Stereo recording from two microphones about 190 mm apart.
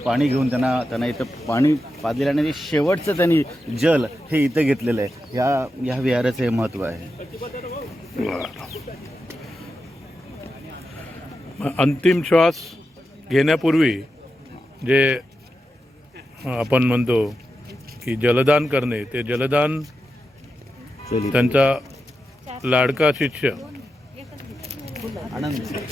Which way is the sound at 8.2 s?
Centre (ahead or behind).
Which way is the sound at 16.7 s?
5° right (ahead or behind).